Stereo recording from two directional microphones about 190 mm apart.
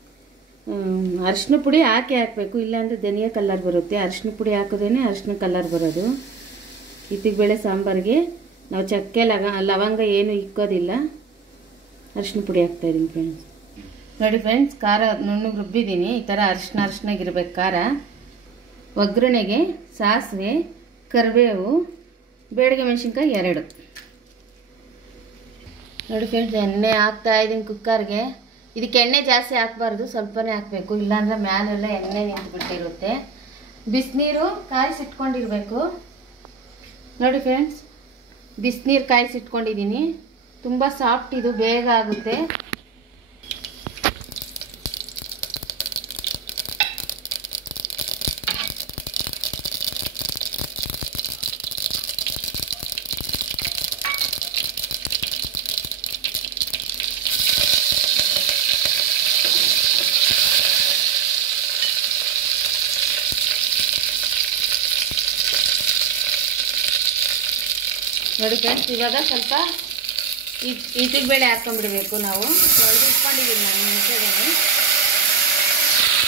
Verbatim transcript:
ಅರಿಶಿನ ಪುಡಿ ಹಾಕಿ ಹಾಕಬೇಕು, ಇಲ್ಲಾಂದರೆ ಧನಿಯಾ ಕಲರ್ ಬರುತ್ತೆ. ಅರಿಶಿನ ಪುಡಿ ಹಾಕಿದ್ರೇ ಅರಿಶಿನ ಕಲರ್ ಬರೋದು. ಇತ್ತಿಗೆ ಬೇಳೆ ಸಾಂಬಾರಿಗೆ ನಾವು ಚಕ್ಕೆ ಲಗ ಲವಂಗ ಏನು ಇಕ್ಕೋದಿಲ್ಲ, ಅರಿಶಿನ ಪುಡಿ ಹಾಕ್ತಾಯಿದ್ದೀನಿ ಫ್ರೆಂಡ್ಸ್. ನೋಡಿ ಫ್ರೆಂಡ್ಸ್, ಖಾರ ನುಣ್ಣಗೆ ರುಬ್ಬಿದ್ದೀನಿ. ಈ ಥರ ಅರಿಶಿನ ಅರಿಶಿನಾಗಿರ್ಬೇಕು ಖಾರ. ಒಗ್ಗರಣೆಗೆ ಸಾಸಿವೆ, ಕರಿಬೇವು, ಬೇಡಿಗೆ ಮೆಣಸಿನ್ಕಾಯಿ ಎರಡು. ನೋಡಿ ಫ್ರೆಂಡ್ಸ್, ಎಣ್ಣೆ ಹಾಕ್ತಾ ಇದ್ದೀನಿ ಕುಕ್ಕರ್ಗೆ. ಇದಕ್ಕೆ ಎಣ್ಣೆ ಜಾಸ್ತಿ ಹಾಕಬಾರ್ದು, ಸ್ವಲ್ಪನೇ ಹಾಕಬೇಕು, ಇಲ್ಲಾಂದರೆ ಮ್ಯಾಲೆಲ್ಲ ಎಣ್ಣೆ ನಿಂತುಬಿಟ್ಟಿರುತ್ತೆ. ಬಿಸಿನೀರು ಕಾಯಿಸಿಟ್ಕೊಂಡಿರಬೇಕು. ನೋಡಿ ಫ್ರೆಂಡ್ಸ್, ಬಿಸಿನೀರು ಕಾಯಿಸಿಟ್ಕೊಂಡಿದ್ದೀನಿ. ತುಂಬ ಸಾಫ್ಟ್ ಇದು, ಬೇಗ ಆಗುತ್ತೆ. ನೋಡಿ ಫ್ರೆಂಡ್ಸ್, ಇವಾಗ ಸ್ವಲ್ಪ ಇಟ್ಟಿಗೆ ಬೇಳೆ ಹಾಕ್ಕೊಂಡ್ಬಿಡ್ಬೇಕು ನಾವು. ಇಟ್ಕೊಂಡಿದ್ದೀನಿ ನಾನು ಮುಂಚೆನೇ.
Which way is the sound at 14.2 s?
40° right (ahead or behind).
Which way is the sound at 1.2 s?
50° right (ahead or behind).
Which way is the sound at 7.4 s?
50° right (ahead or behind).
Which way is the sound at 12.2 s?
50° right (ahead or behind).